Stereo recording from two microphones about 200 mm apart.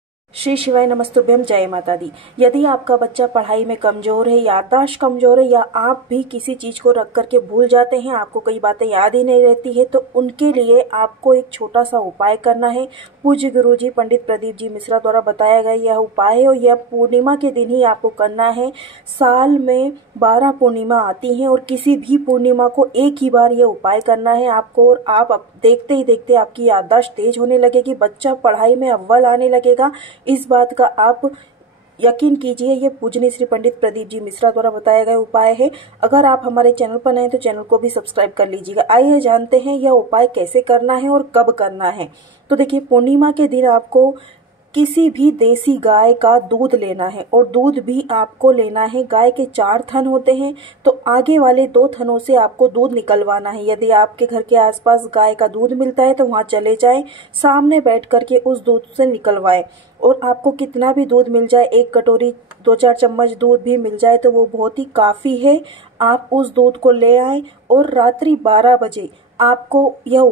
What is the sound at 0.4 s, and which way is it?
Speech, 30° right (ahead or behind).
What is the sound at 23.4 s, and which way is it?
A woman's voice, 25° right (ahead or behind).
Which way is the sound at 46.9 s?
25° right (ahead or behind).